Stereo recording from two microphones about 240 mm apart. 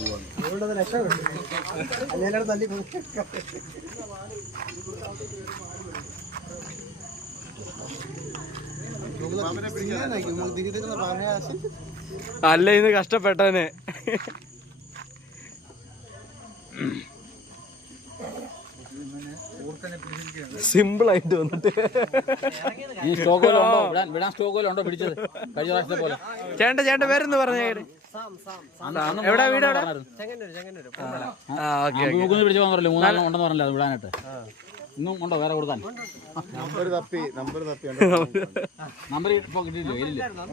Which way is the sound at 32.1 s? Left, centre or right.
Left.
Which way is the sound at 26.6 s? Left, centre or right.
Centre.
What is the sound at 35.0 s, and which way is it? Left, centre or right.
Speech, centre.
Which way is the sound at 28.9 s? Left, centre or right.
Centre.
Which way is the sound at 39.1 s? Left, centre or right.
Centre.